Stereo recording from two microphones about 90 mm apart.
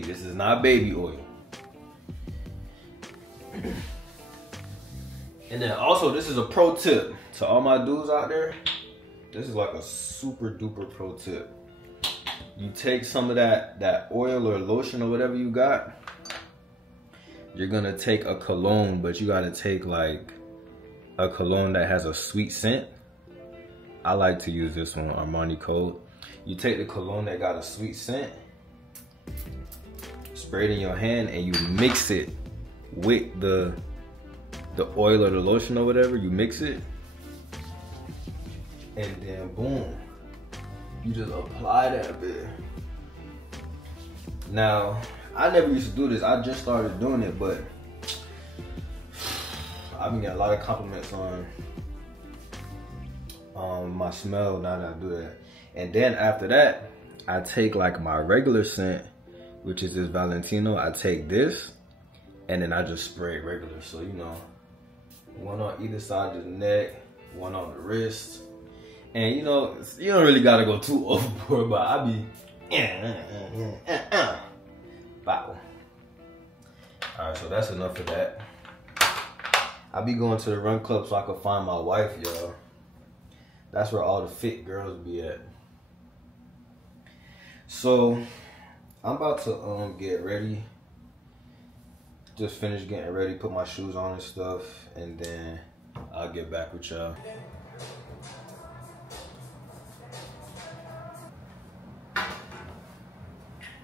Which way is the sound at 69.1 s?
15° right (ahead or behind).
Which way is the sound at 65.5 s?
5° right (ahead or behind).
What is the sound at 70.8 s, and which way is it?
Speech, 5° right (ahead or behind).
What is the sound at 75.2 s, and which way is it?
Music, 5° right (ahead or behind).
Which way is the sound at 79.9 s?
10° right (ahead or behind).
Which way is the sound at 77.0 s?
Centre (ahead or behind).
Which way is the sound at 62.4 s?
20° right (ahead or behind).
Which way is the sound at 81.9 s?
Centre (ahead or behind).